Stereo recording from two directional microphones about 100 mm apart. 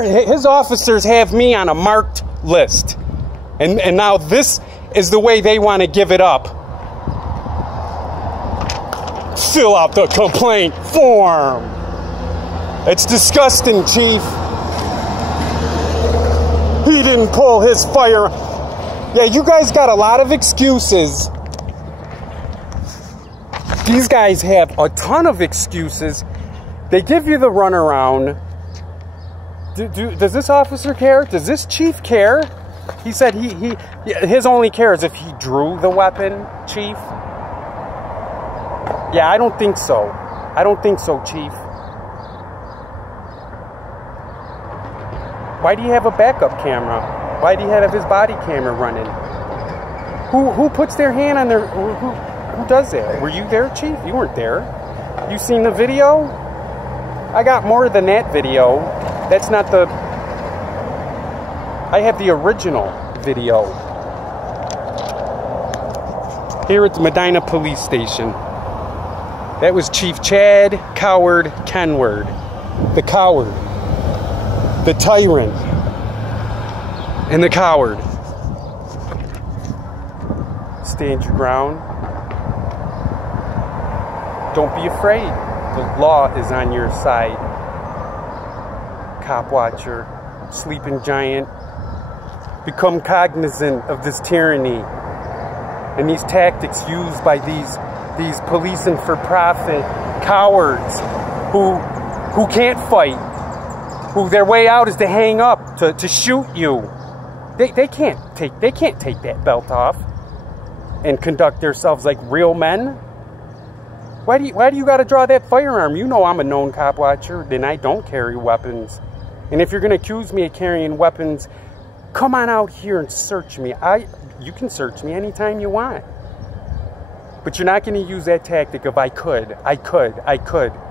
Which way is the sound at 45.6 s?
15° right (ahead or behind).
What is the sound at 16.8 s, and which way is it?
Speech, 45° right (ahead or behind).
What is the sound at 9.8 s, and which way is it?
Speech, 90° right.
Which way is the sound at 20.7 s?
65° right (ahead or behind).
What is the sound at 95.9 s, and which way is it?
Speech, 20° right (ahead or behind).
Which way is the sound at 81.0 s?
15° right (ahead or behind).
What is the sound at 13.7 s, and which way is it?
Speech, 45° right (ahead or behind).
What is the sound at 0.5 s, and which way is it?
Speech, 40° right (ahead or behind).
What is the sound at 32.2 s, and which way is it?
Speech, centre (ahead or behind).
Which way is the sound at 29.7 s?
25° right (ahead or behind).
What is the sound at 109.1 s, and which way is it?
Speech, 15° right (ahead or behind).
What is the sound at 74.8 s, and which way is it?
Speech, 70° right (ahead or behind).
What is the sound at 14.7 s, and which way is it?
Vehicle, 25° right (ahead or behind).